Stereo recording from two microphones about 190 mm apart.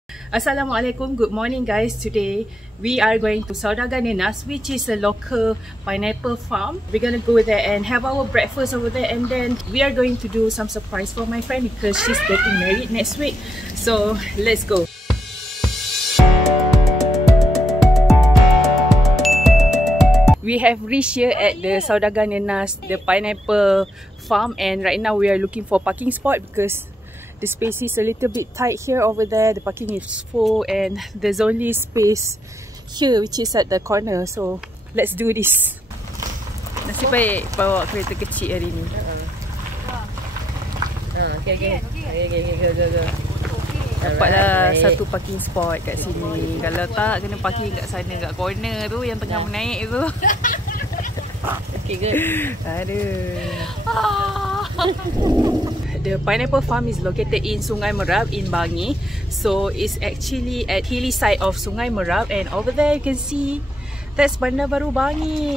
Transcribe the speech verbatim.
Assalamualaikum, good morning guys. Today we are going to Saudagar Nenas, which is a local pineapple farm. We're gonna go there and have our breakfast over there, and then we are going to do some surprise for my friend because she's getting married next week. So let's go. We have reached here at the Saudagar Nenas, the pineapple farm, and right now we are looking for parking spot because the space is a little bit tight here. Over there the parking is full and there's only space here which is at the corner. So let's do this. Nasib baik bawa kereta kecil hari ni. Ha, okey okey. Okey okey okey go go. Dapatlah satu parking spot kat sini. Kalau tak kena parking kat sana kat corner tu yang tengah menaik tu. Okay, good. The pineapple farm is located in Sungai Merab in Bangi. So it's actually at hilly side of Sungai Merab, and over there you can see that's Bandar Baru Bangi.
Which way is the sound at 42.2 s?
65° right (ahead or behind).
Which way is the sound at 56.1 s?
5° right (ahead or behind).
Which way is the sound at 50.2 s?
45° left (ahead or behind).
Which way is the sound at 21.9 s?
5° right (ahead or behind).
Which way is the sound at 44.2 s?
10° left (ahead or behind).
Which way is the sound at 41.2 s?
65° right (ahead or behind).